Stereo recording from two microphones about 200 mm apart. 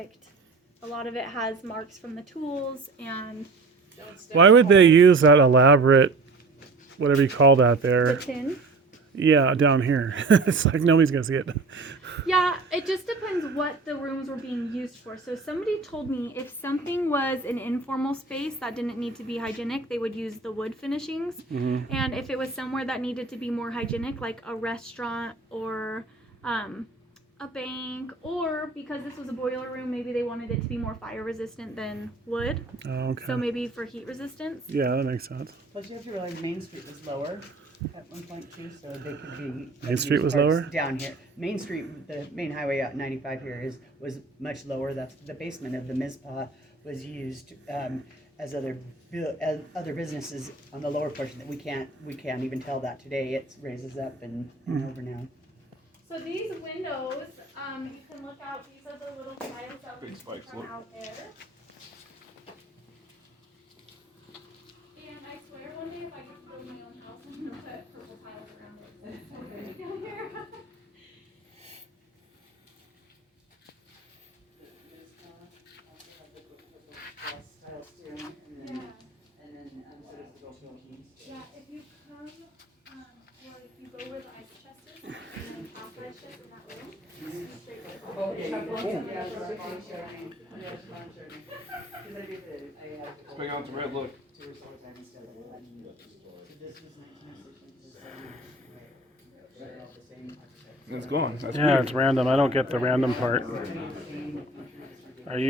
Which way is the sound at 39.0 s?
65° right (ahead or behind).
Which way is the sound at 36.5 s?
15° left (ahead or behind).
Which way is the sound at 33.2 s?
Centre (ahead or behind).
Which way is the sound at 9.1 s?
75° right (ahead or behind).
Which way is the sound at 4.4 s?
80° right.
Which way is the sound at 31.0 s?
5° left (ahead or behind).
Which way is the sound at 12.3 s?
Centre (ahead or behind).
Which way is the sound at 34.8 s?
50° right (ahead or behind).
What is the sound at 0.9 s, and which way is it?
A woman's voice, centre (ahead or behind).